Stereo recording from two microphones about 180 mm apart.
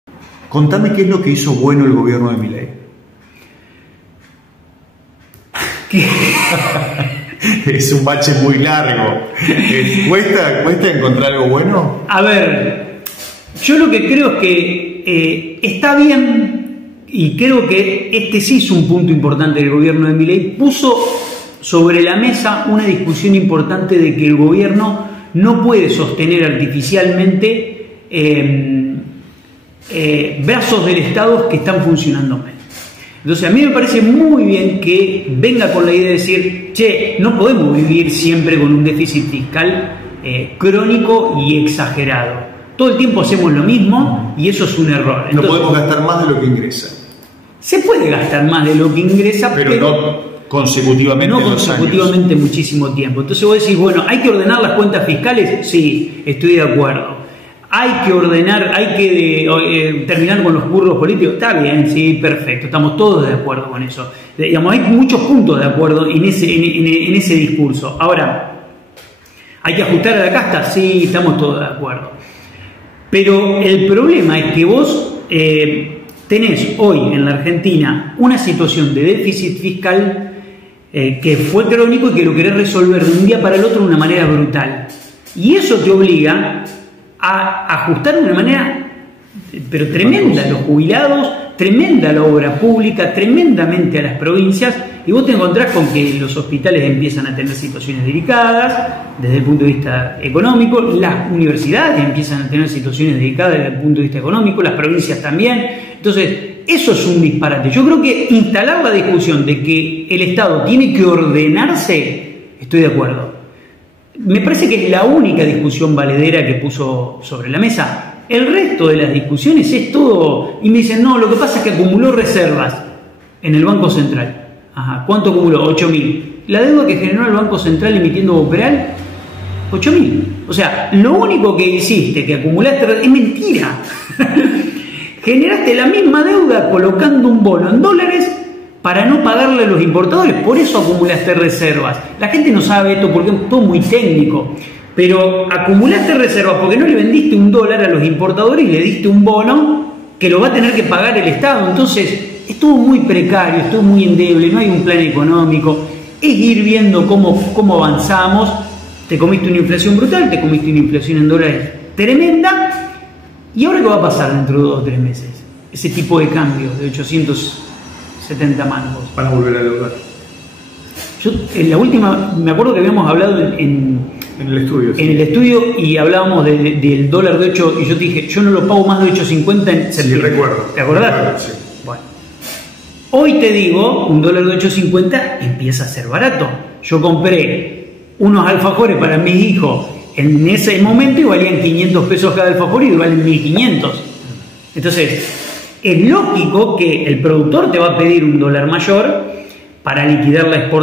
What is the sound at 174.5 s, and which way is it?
A man's voice, 10° right (ahead or behind).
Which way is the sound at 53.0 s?
10° right (ahead or behind).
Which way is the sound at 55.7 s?
5° right (ahead or behind).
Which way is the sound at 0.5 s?
15° right (ahead or behind).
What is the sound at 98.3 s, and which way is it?
A man's voice, 10° right (ahead or behind).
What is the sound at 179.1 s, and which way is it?
A man's voice, 10° right (ahead or behind).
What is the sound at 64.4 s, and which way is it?
A man's voice, 10° right (ahead or behind).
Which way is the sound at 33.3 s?
10° right (ahead or behind).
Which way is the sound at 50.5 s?
30° right (ahead or behind).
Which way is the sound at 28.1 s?
10° right (ahead or behind).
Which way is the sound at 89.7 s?
10° right (ahead or behind).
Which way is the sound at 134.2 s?
10° right (ahead or behind).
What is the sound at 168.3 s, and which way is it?
A man's voice, 5° right (ahead or behind).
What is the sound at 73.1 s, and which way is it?
Speech, 10° right (ahead or behind).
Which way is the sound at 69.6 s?
10° right (ahead or behind).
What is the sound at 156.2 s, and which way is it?
A man's voice, 10° right (ahead or behind).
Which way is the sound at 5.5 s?
10° right (ahead or behind).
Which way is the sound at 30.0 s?
10° right (ahead or behind).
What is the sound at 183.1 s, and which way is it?
A man's voice, 5° right (ahead or behind).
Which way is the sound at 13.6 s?
10° right (ahead or behind).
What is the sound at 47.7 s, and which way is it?
A man's voice, 10° right (ahead or behind).